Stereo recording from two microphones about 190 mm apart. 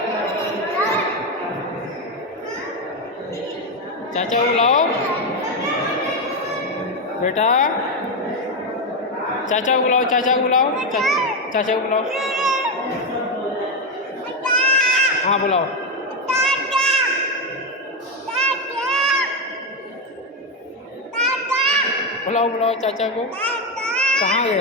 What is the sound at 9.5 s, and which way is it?
Speech, 40° left (ahead or behind).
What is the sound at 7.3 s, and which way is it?
Speech, 40° left (ahead or behind).